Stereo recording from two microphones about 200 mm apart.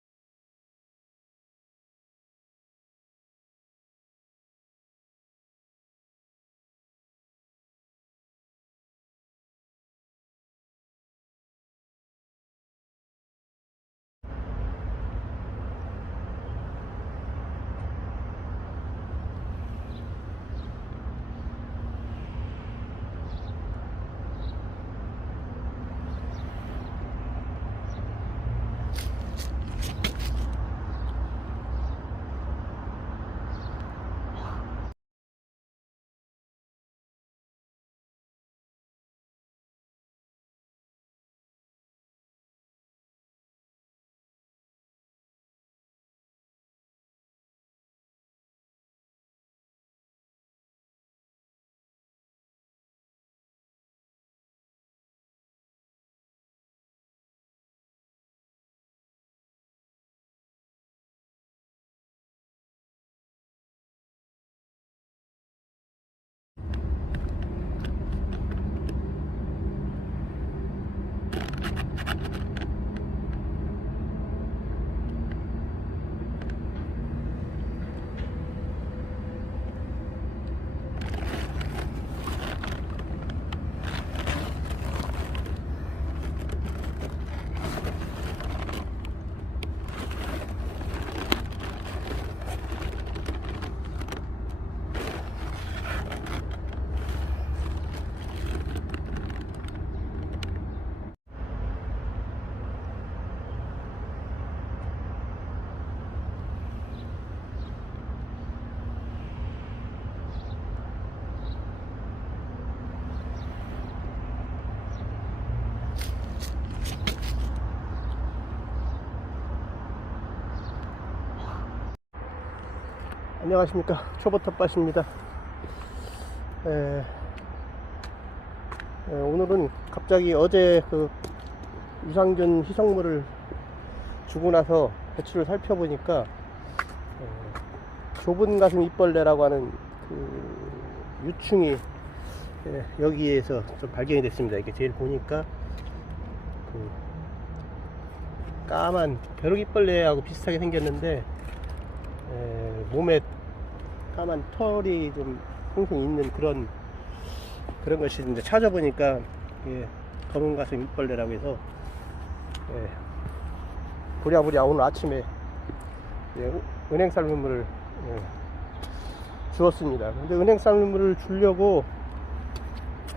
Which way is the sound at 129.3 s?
15° left (ahead or behind).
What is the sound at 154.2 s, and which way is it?
Speech, 25° left (ahead or behind).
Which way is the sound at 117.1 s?
55° right (ahead or behind).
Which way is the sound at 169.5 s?
20° left (ahead or behind).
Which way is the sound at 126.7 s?
20° left (ahead or behind).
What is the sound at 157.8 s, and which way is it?
Speech, 15° left (ahead or behind).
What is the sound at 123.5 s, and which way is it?
Speech, 20° left (ahead or behind).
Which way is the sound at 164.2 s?
15° left (ahead or behind).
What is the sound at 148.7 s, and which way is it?
Speech, 15° left (ahead or behind).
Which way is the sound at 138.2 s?
20° left (ahead or behind).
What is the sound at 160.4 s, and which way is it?
Speech, 10° left (ahead or behind).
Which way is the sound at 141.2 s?
15° left (ahead or behind).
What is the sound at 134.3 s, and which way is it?
Speech, 15° left (ahead or behind).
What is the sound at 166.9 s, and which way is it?
Speech, 15° left (ahead or behind).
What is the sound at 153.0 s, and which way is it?
Speech, 10° left (ahead or behind).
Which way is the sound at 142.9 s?
15° left (ahead or behind).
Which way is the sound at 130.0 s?
20° left (ahead or behind).